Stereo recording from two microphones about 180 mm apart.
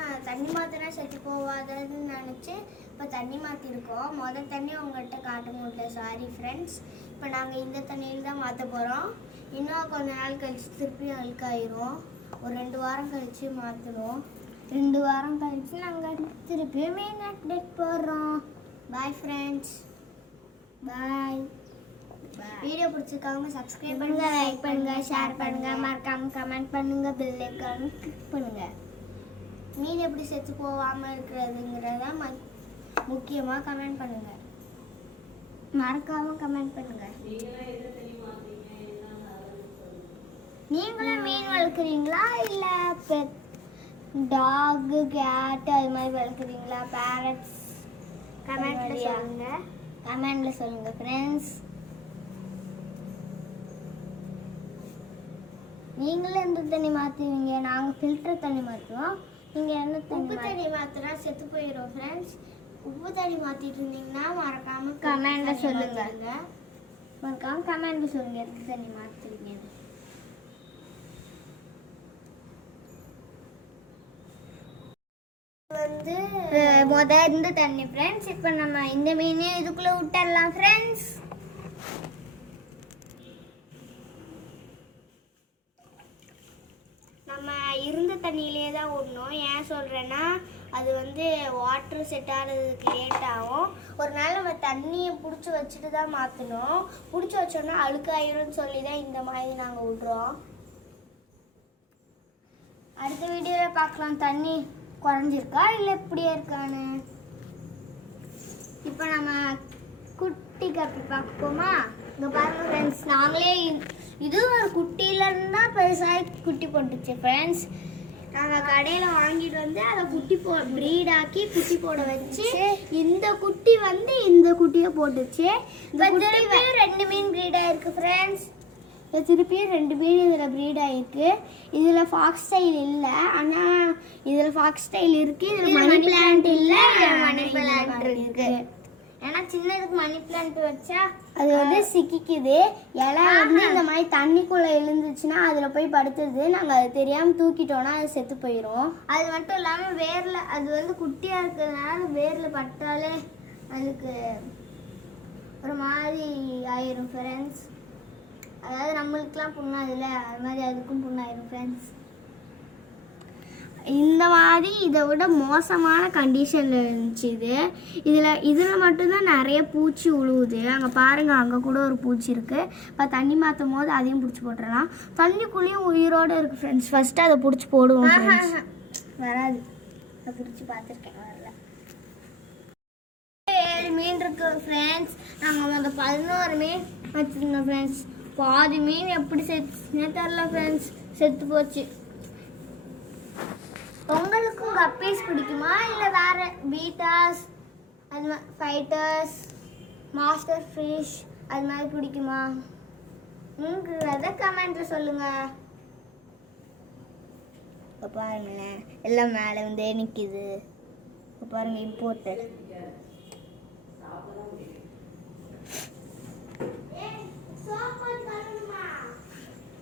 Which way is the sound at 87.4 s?
50° right (ahead or behind).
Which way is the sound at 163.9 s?
35° right (ahead or behind).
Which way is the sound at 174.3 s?
15° right (ahead or behind).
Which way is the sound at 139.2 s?
15° right (ahead or behind).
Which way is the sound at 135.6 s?
20° right (ahead or behind).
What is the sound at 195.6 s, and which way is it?
A child's voice, 10° right (ahead or behind).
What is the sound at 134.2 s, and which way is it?
A woman's voice, 55° right (ahead or behind).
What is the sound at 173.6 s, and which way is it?
Child singing, 10° right (ahead or behind).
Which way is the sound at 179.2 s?
55° right (ahead or behind).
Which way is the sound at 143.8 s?
20° right (ahead or behind).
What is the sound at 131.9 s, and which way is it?
A child's voice, 25° right (ahead or behind).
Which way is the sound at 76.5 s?
65° right (ahead or behind).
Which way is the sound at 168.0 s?
25° right (ahead or behind).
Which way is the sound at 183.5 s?
70° right (ahead or behind).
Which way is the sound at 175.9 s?
25° right (ahead or behind).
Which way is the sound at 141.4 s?
40° right (ahead or behind).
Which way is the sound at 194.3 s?
15° right (ahead or behind).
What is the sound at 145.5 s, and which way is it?
A child's voice, 15° right (ahead or behind).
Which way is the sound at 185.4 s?
60° right (ahead or behind).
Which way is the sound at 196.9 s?
25° right (ahead or behind).